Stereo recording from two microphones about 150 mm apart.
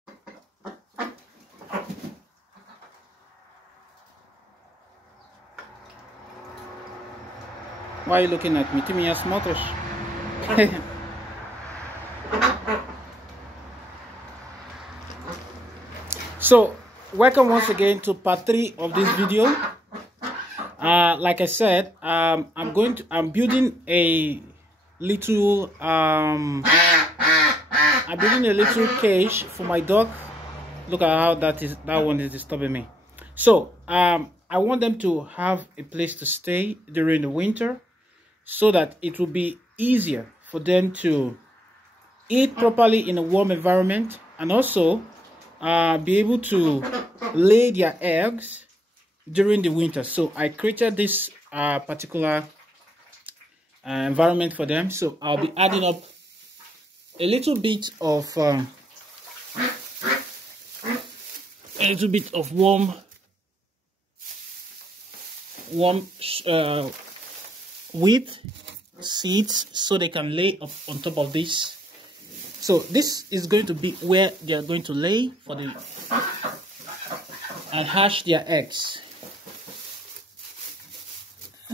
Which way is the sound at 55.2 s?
35° right (ahead or behind).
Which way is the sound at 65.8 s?
40° right (ahead or behind).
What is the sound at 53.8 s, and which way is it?
Speech, 5° right (ahead or behind).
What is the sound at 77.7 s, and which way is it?
Speech, 40° right (ahead or behind).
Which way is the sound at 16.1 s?
15° right (ahead or behind).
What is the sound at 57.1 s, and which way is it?
Speech, 40° right (ahead or behind).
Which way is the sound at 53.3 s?
10° right (ahead or behind).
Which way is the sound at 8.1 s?
15° right (ahead or behind).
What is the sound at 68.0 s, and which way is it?
Speech, 30° right (ahead or behind).